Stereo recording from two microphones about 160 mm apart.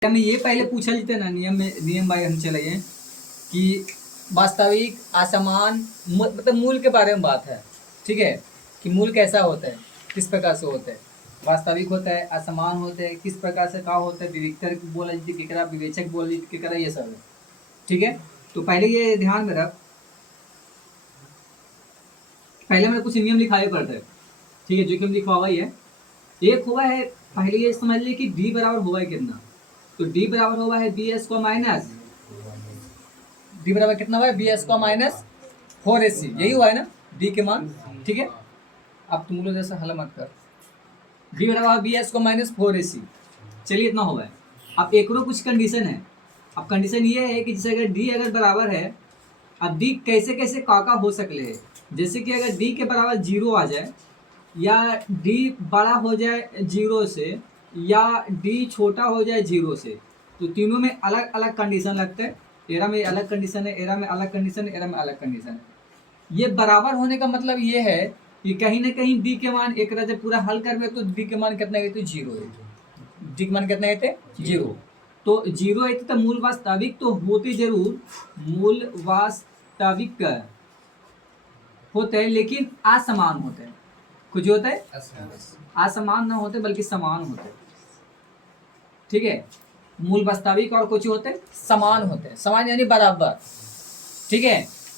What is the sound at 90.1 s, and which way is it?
Speech, 40° left (ahead or behind).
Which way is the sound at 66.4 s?
40° left (ahead or behind).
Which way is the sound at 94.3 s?
45° left (ahead or behind).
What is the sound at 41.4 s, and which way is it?
Speech, 40° left (ahead or behind).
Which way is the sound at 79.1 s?
35° left (ahead or behind).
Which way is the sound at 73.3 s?
50° left (ahead or behind).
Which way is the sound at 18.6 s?
45° left (ahead or behind).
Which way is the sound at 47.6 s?
40° left (ahead or behind).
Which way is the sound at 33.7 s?
50° left (ahead or behind).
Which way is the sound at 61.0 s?
40° left (ahead or behind).